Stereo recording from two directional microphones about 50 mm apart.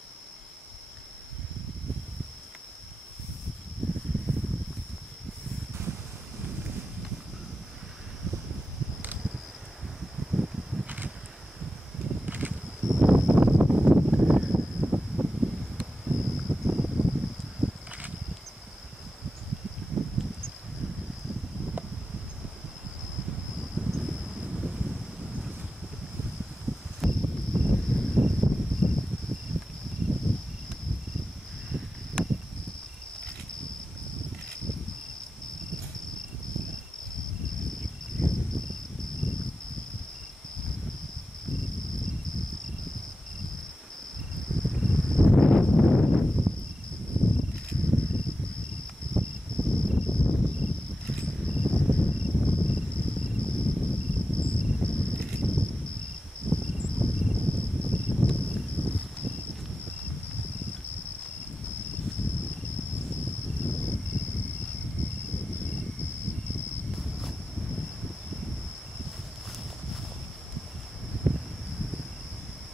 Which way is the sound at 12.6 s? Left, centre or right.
Centre.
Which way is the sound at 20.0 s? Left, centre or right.
Centre.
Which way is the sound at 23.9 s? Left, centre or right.
Centre.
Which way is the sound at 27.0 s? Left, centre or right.
Centre.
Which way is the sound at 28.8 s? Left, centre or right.
Centre.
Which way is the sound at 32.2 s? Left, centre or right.
Left.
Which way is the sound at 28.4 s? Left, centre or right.
Centre.